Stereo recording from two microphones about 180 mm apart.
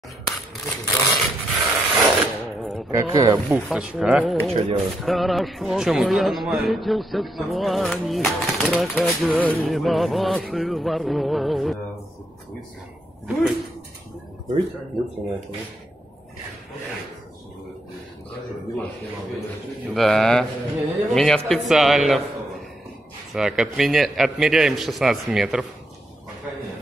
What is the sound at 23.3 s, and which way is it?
A man's voice, 5° right (ahead or behind).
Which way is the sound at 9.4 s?
10° left (ahead or behind).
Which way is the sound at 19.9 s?
Centre (ahead or behind).